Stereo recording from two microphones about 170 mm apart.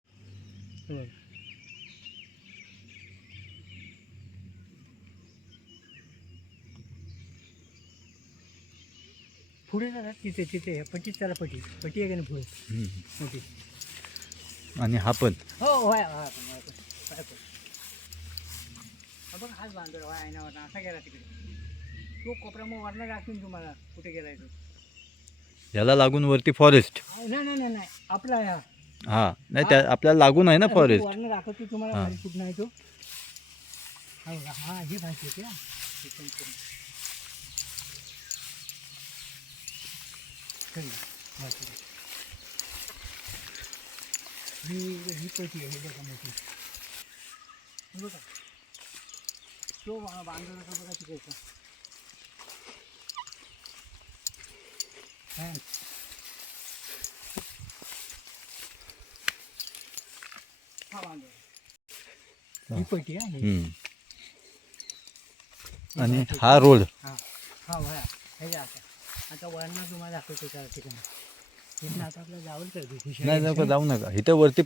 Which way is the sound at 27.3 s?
60° left (ahead or behind).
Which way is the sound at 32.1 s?
20° left (ahead or behind).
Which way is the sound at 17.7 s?
10° left (ahead or behind).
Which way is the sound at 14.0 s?
15° left (ahead or behind).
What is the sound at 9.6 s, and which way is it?
Speech, 50° left (ahead or behind).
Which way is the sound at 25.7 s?
5° left (ahead or behind).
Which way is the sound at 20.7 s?
20° left (ahead or behind).